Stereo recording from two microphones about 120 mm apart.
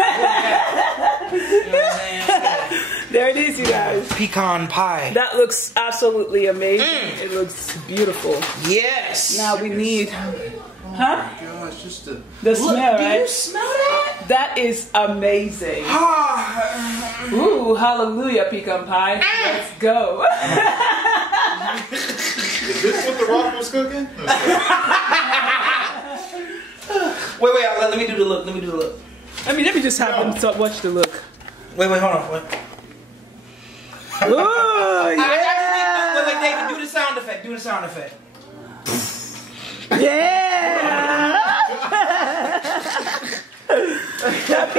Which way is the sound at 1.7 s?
20° left (ahead or behind).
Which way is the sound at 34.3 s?
5° right (ahead or behind).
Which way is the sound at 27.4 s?
5° right (ahead or behind).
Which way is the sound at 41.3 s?
10° right (ahead or behind).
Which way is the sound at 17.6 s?
20° left (ahead or behind).